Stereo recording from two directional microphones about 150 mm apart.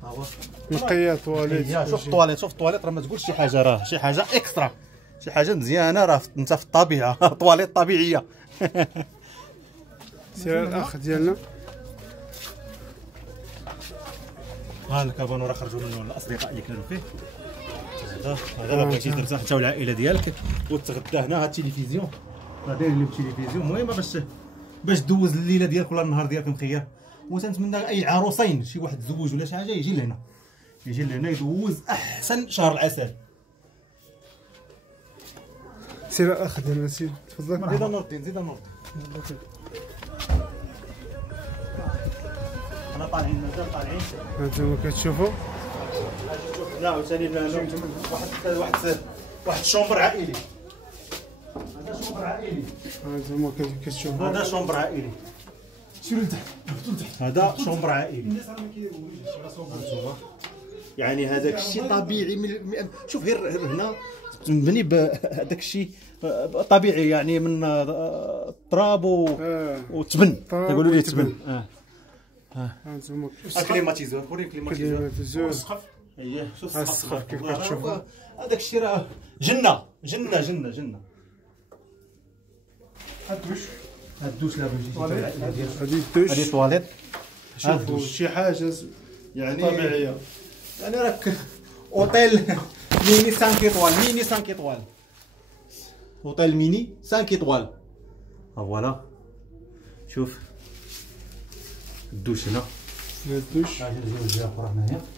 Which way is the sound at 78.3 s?
55° right (ahead or behind).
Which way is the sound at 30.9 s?
Centre (ahead or behind).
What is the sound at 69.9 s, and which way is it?
A man's voice, 40° left (ahead or behind).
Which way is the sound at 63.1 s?
55° left (ahead or behind).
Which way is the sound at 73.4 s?
80° right.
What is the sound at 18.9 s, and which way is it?
Speech, 55° right (ahead or behind).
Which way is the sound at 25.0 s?
70° left (ahead or behind).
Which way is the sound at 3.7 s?
40° right (ahead or behind).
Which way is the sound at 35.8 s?
15° right (ahead or behind).